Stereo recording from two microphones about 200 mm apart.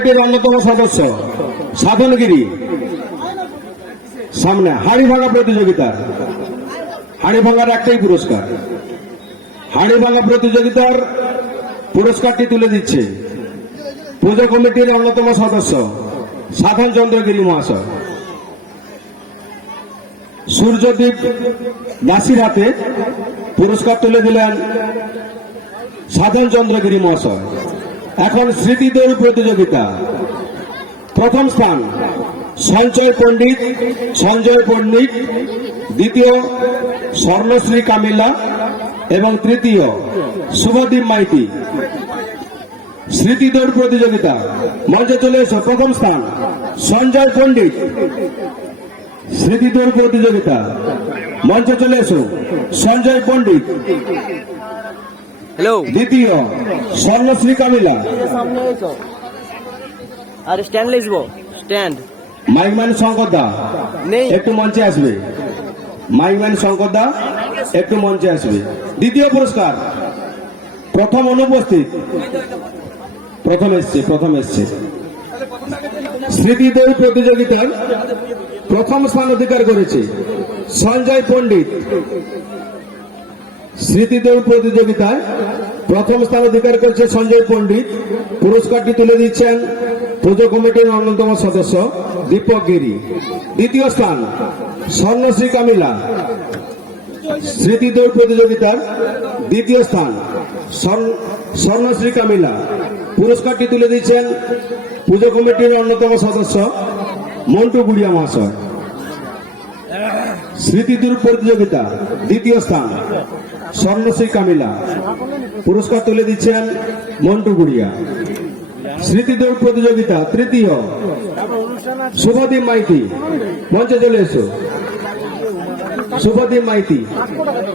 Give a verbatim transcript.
অন্যতম সদস্য সাধনগিরি সামনে হাড়ি ভাঙা প্রতিযোগিতা, হাড়ি ভাঙার একটাই পুরস্কার। হাড়ি ভাঙা প্রতিযোগিতার পুরস্কারটি তুলে দিচ্ছে পুজো কমিটির অন্যতম সদস্য সাধন চন্দ্রগিরি মহাশয়। সূর্যদীপ দাসীর হাতে পুরস্কার তুলে দিলেন সাধন চন্দ্রগিরি মহাশয়। এখন স্মৃতি দৌড় প্রতিযোগিতা, প্রথম স্থান সঞ্জয় পণ্ডিত সঞ্জয় পণ্ডিত, দ্বিতীয় স্বর্ণশ্রী কামিলা এবং তৃতীয় শুভদীপ মাইতি। স্মৃতি দৌড় প্রতিযোগিতা মঞ্চে চলে এসো। প্রথম স্থান সঞ্জয় পণ্ডিত। স্মৃতি দৌড় প্রতিযোগিতা মঞ্চে চলে এসো সঞ্জয় পণ্ডিত। হ্যালো। দ্বিতীয় স্বর্ণশ্রী কামিলা। আর স্ট্যান্ড লিখবো, স্ট্যান্ড। মাইকম্যান শঙ্কর দা একটু মঞ্চে আসবে। মাইকম্যান শঙ্কর দা একটু মঞ্চে আসবে। দ্বিতীয় পুরস্কার প্রথম অনুপস্থিত, প্রথম এসছে প্রথম এসছে স্মৃতি দৌড় প্রতিযোগিতার প্রথম স্থান অধিকার করেছে সঞ্জয় পণ্ডিত। স্মৃতি দৌড় প্রতিযোগিতায় প্রথম স্থান অধিকার করেছে সঞ্জয় পণ্ডিত। পুরস্কারটি তুলে দিচ্ছেন পুজো কমিটির অন্যতম সদস্য দীপক গিরি। দ্বিতীয় স্থান স্বর্ণশ্রী কামিলা। স্মৃতি দৌড় প্রতিযোগিতার দ্বিতীয় স্থান স্বর্ণশ্রী কামিলা। পুরস্কারটি তুলে দিচ্ছেন পুজো কমিটির অন্যতম সদস্য মন্টু গুড়িয়া মহাশয়। স্মৃতি দৌড় প্রতিযোগিতা দ্বিতীয় স্থান স্বর্ণশ্রী কামিলা। পুরস্কার তুলে দিচ্ছেন মন্টু গুড়িয়া। স্মৃতি দৌড় প্রতিযোগিতা তৃতীয় শুভদীপ মাইতি। মঞ্চে চলে এসো শুভদীপ মাইতি।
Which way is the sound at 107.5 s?
40° right (ahead or behind).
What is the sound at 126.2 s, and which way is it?
A man's voice, 45° right (ahead or behind).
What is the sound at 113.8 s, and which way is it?
A man's voice, 45° right (ahead or behind).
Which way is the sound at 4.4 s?
45° right (ahead or behind).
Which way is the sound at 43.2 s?
40° right (ahead or behind).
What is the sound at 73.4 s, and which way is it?
A man's voice, 45° right (ahead or behind).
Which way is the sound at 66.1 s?
40° right (ahead or behind).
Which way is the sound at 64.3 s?
45° right (ahead or behind).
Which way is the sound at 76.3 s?
45° right (ahead or behind).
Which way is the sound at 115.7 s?
45° right (ahead or behind).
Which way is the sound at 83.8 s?
45° right (ahead or behind).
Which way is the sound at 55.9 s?
45° right (ahead or behind).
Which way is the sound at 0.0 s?
45° right (ahead or behind).